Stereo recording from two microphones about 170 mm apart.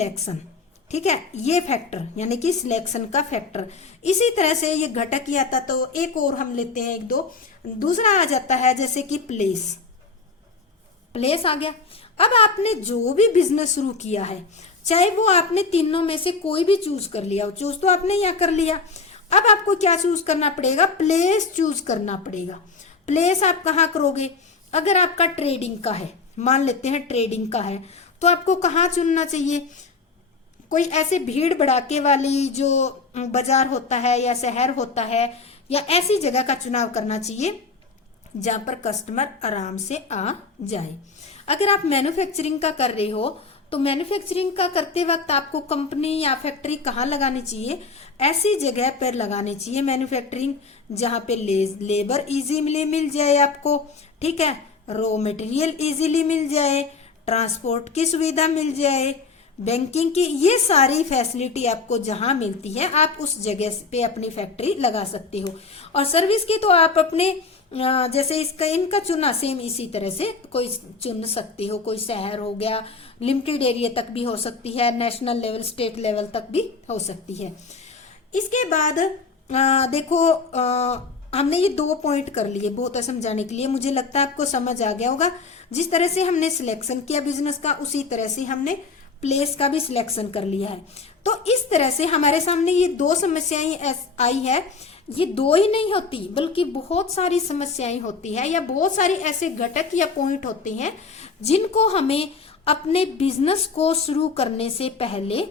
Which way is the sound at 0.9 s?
40° left (ahead or behind).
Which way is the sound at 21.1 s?
45° left (ahead or behind).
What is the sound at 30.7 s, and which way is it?
A woman's voice, 45° left (ahead or behind).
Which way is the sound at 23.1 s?
40° left (ahead or behind).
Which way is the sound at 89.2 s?
40° left (ahead or behind).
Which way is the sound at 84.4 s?
40° left (ahead or behind).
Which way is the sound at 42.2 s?
40° left (ahead or behind).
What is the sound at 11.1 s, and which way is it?
Speech, 35° left (ahead or behind).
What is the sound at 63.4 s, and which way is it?
A woman's voice, 40° left (ahead or behind).